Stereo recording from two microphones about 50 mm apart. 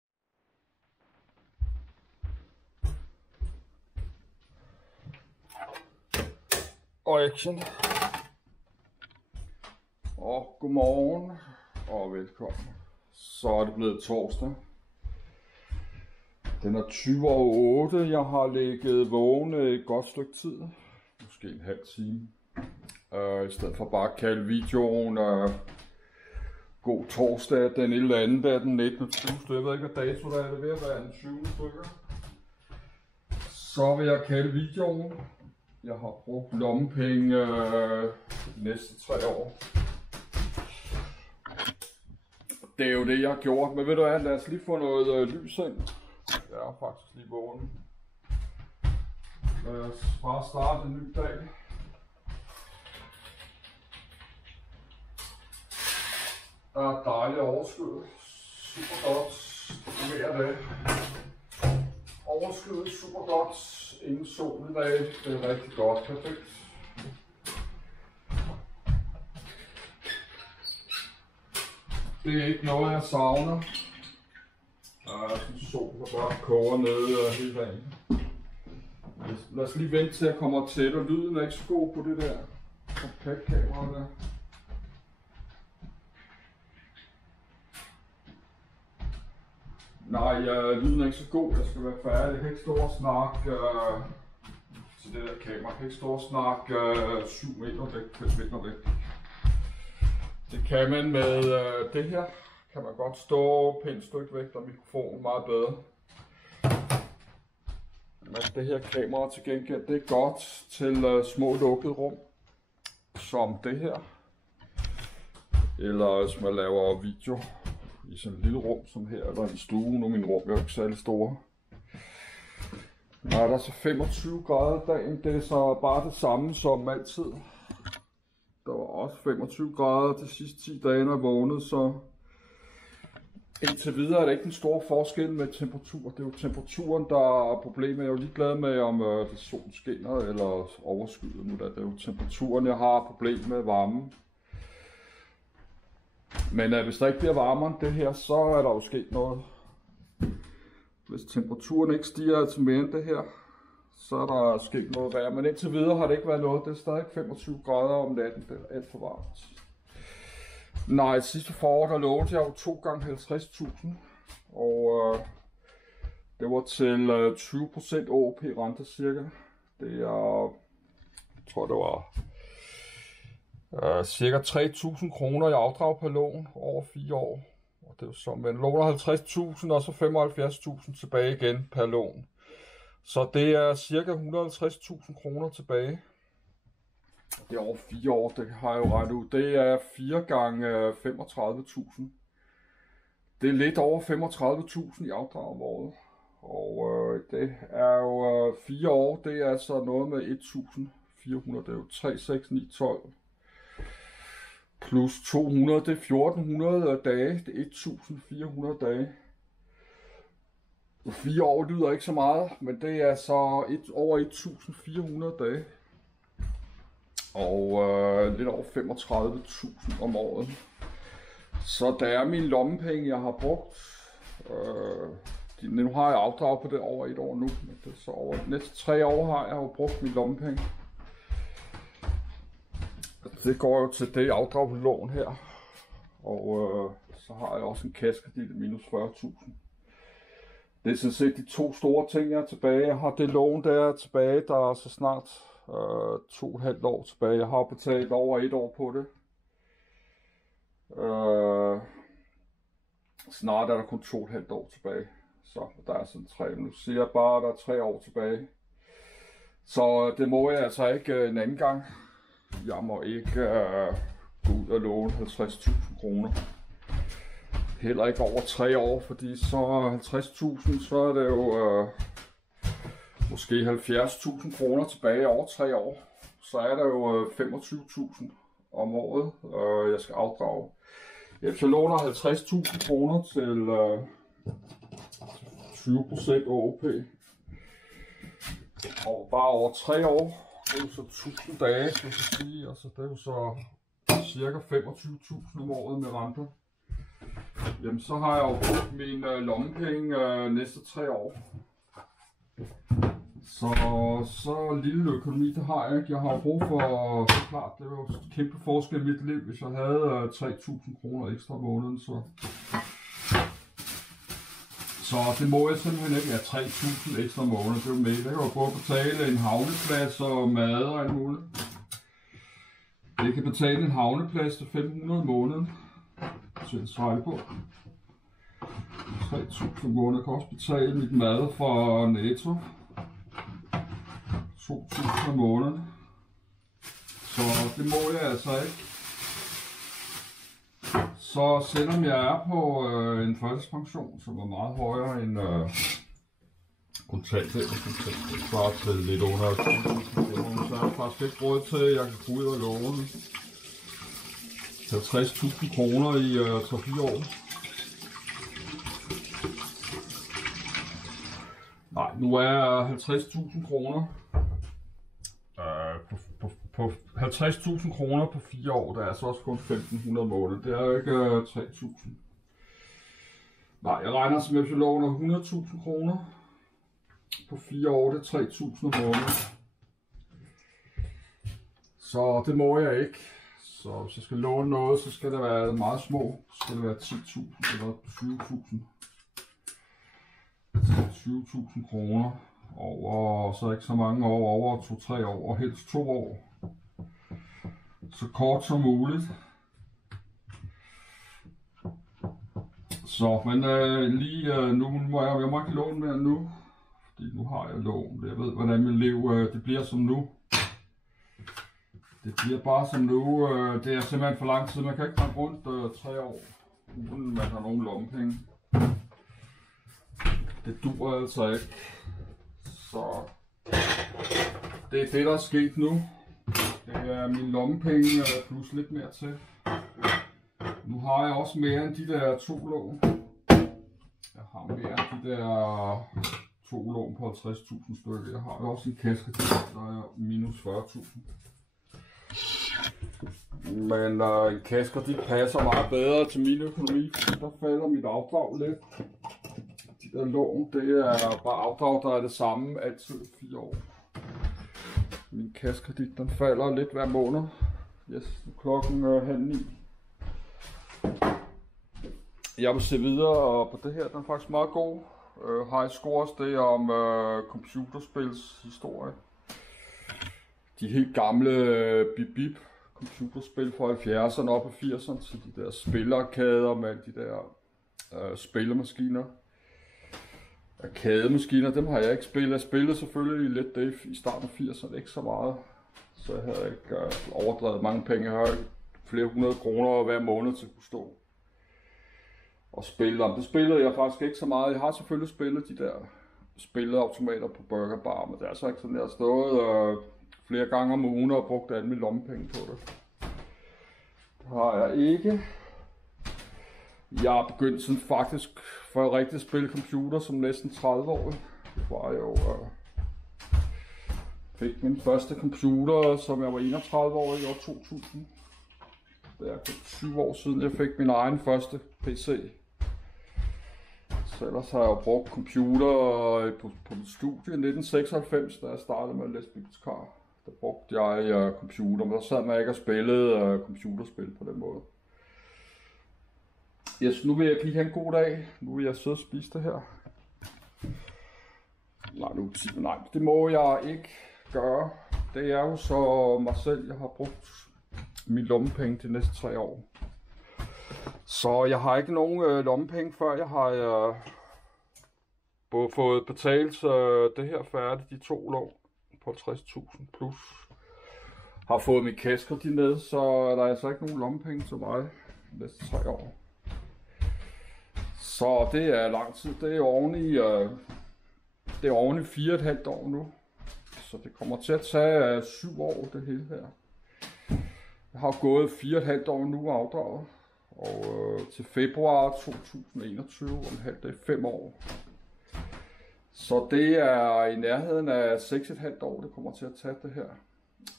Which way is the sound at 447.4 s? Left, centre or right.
Left.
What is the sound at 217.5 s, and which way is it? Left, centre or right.
Speech, centre.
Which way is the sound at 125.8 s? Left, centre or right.
Left.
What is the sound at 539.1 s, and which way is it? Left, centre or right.
Speech, left.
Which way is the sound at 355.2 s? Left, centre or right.
Left.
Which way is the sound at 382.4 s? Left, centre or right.
Right.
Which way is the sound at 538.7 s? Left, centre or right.
Left.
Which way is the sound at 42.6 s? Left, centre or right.
Left.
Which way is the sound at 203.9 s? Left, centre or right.
Centre.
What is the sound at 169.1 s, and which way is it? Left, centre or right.
Speech, centre.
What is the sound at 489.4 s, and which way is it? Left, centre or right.
Speech, centre.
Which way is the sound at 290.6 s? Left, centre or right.
Right.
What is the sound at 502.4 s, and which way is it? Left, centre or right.
Speech, centre.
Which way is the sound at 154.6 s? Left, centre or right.
Left.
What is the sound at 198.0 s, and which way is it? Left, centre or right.
Speech, centre.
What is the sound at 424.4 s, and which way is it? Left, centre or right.
Drawer open or close, centre.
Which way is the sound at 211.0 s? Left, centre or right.
Centre.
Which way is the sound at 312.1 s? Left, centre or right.
Centre.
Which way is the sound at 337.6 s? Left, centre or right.
Centre.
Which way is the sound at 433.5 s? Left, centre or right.
Left.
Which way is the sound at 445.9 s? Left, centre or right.
Right.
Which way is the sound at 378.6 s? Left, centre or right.
Centre.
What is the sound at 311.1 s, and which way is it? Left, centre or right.
Speech, centre.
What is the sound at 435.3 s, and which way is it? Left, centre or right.
Speech, centre.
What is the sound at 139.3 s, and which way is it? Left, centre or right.
Speech, centre.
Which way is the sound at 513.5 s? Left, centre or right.
Centre.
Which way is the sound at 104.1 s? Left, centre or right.
Centre.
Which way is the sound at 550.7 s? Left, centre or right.
Left.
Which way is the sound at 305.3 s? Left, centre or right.
Centre.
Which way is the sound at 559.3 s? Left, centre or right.
Centre.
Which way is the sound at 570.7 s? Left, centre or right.
Centre.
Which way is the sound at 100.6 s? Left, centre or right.
Right.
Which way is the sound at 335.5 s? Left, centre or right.
Centre.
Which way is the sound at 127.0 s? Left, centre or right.
Centre.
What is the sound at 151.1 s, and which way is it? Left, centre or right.
Speech, centre.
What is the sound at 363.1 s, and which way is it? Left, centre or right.
Speech, right.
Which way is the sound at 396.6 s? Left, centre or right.
Centre.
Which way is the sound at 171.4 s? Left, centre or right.
Left.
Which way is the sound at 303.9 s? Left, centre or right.
Centre.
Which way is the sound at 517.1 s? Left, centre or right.
Right.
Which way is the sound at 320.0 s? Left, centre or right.
Centre.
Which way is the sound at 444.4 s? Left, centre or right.
Right.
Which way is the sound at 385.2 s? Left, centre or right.
Centre.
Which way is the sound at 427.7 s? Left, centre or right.
Left.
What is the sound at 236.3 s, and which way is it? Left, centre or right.
Speech, left.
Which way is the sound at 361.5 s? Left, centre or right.
Centre.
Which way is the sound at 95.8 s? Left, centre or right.
Centre.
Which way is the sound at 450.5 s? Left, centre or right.
Left.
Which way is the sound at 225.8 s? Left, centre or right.
Centre.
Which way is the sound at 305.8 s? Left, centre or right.
Centre.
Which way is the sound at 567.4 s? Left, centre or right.
Centre.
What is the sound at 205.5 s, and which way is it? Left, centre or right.
Speech, centre.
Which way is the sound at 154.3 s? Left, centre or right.
Left.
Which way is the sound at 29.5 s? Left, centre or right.
Centre.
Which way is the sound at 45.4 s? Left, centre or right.
Right.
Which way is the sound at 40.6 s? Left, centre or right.
Centre.